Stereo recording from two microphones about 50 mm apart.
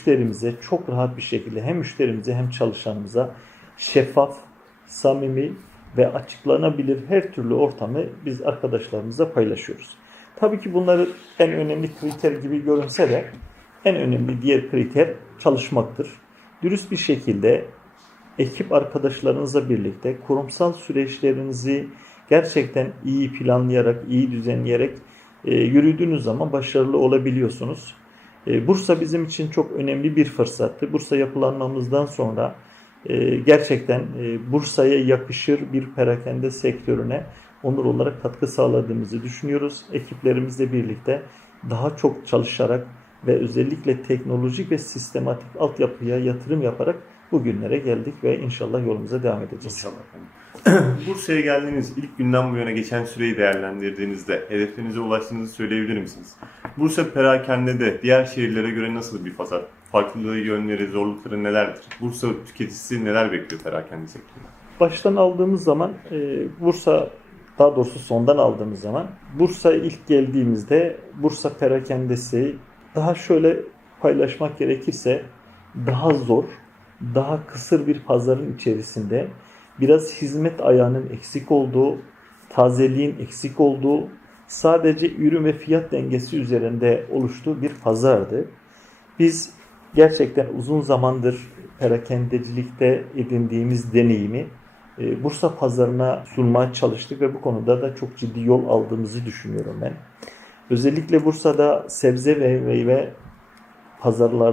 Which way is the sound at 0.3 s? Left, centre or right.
Right.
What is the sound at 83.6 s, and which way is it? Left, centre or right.
Speech, right.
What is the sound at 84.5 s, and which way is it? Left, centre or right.
A man's voice, right.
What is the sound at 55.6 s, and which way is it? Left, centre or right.
Speech, centre.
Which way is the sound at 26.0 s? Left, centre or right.
Right.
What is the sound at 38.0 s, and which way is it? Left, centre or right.
Speech, right.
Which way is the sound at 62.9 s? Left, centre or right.
Centre.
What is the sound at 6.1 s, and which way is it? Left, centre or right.
Speech, right.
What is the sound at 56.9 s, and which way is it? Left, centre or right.
Speech, centre.